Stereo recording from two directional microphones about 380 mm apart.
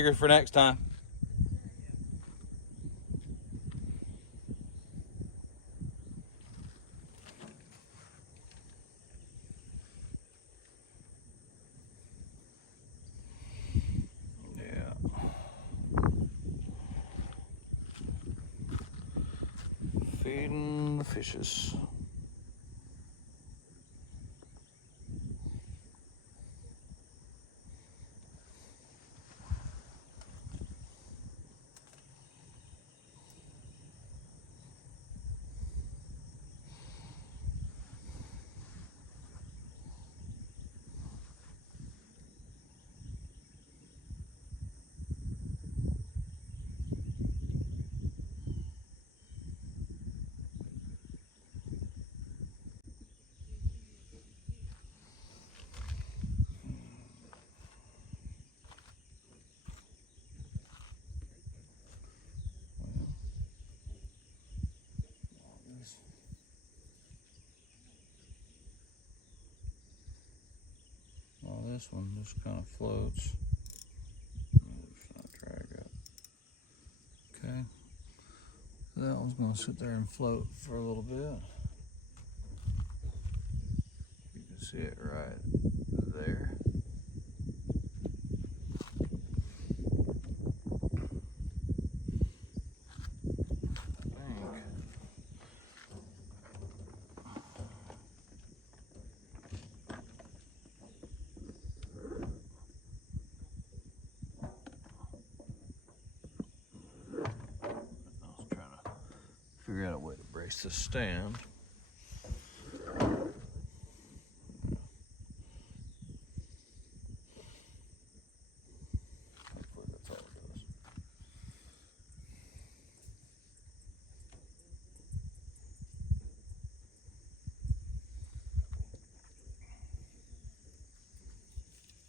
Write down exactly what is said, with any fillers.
For next time. Yeah. Feeding the fishes. This one just kind of floats. It's not drag up. Okay. That one's going to sit there and float for a little bit. You can see it right there. Figure out a way to brace the stand. Hopefully that's all it does.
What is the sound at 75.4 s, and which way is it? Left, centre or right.
Wild animals, left.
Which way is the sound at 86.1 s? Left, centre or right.
Centre.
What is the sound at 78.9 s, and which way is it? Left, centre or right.
Speech, left.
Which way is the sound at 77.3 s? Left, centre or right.
Left.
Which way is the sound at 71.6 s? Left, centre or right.
Left.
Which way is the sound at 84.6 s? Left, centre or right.
Centre.